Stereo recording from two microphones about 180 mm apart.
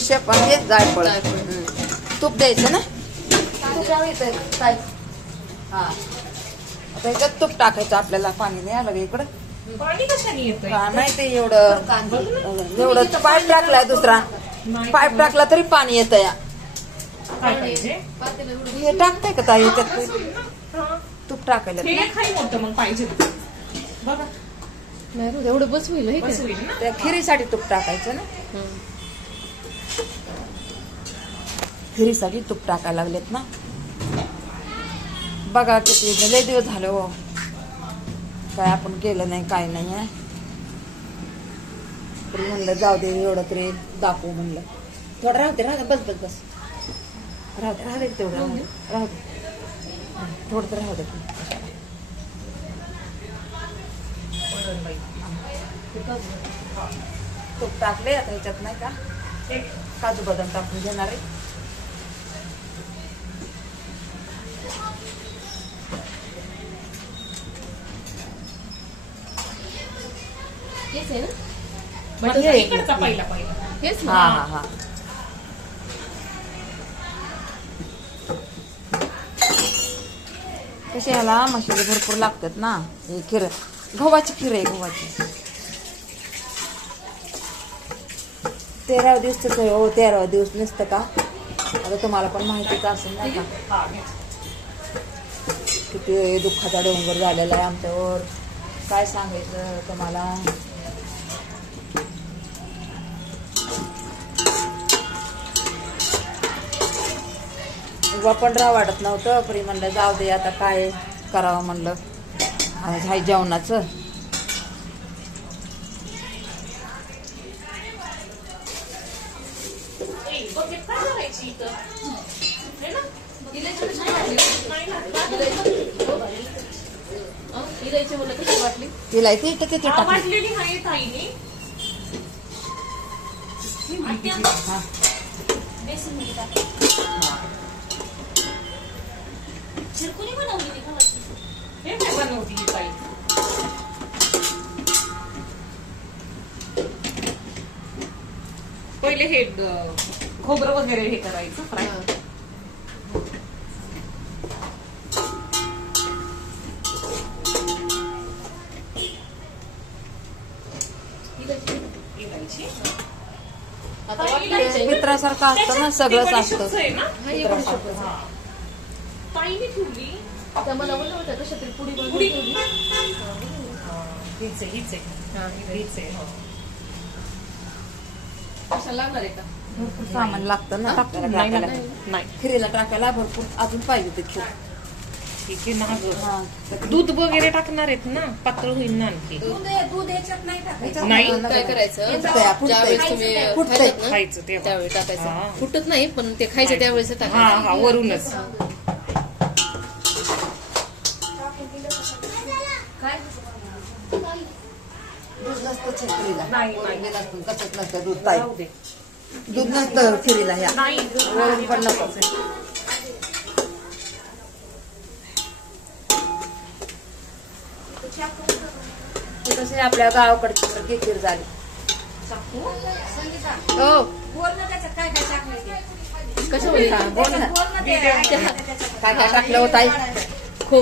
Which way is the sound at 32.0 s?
10° right (ahead or behind).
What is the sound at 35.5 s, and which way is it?
A woman's voice, 5° left (ahead or behind).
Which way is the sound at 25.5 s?
45° right (ahead or behind).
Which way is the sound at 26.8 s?
5° right (ahead or behind).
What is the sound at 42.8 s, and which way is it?
A woman's voice, 15° right (ahead or behind).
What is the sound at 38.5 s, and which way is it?
A woman's voice, centre (ahead or behind).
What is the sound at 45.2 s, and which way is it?
A woman's voice, 35° right (ahead or behind).